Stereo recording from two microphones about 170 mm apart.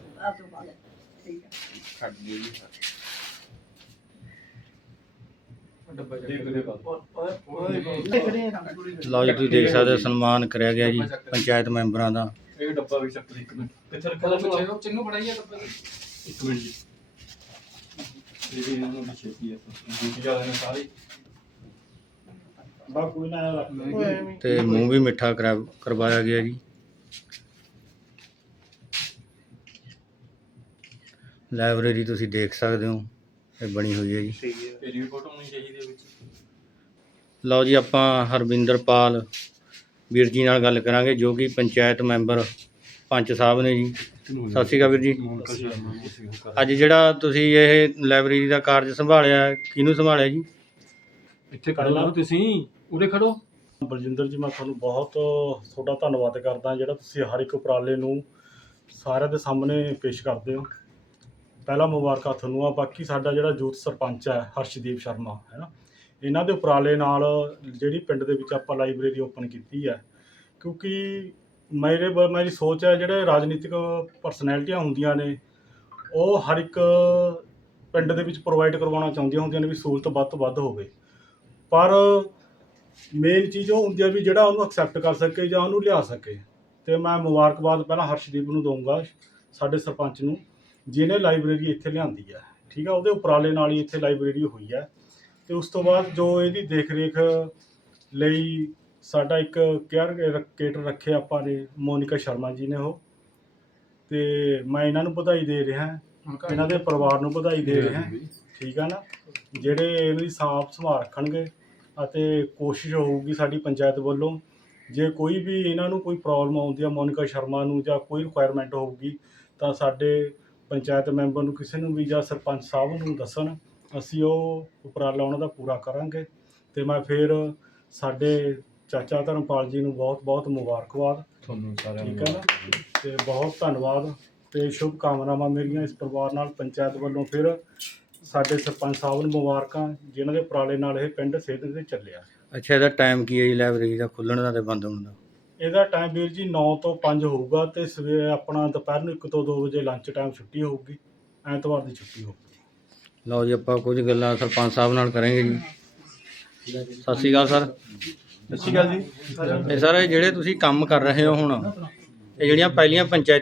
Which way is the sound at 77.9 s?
5° right (ahead or behind).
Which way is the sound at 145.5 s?
10° right (ahead or behind).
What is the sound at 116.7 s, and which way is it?
Speech, 5° right (ahead or behind).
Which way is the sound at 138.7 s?
15° right (ahead or behind).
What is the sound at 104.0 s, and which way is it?
Speech, 5° right (ahead or behind).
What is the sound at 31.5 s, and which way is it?
Speech, 15° left (ahead or behind).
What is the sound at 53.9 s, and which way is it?
Speech, 5° left (ahead or behind).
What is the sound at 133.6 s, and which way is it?
Speech, 25° right (ahead or behind).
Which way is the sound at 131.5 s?
20° left (ahead or behind).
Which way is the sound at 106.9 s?
10° right (ahead or behind).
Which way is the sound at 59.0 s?
5° right (ahead or behind).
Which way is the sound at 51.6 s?
90° left.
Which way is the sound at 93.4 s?
10° right (ahead or behind).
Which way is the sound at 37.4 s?
5° left (ahead or behind).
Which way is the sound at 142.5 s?
10° left (ahead or behind).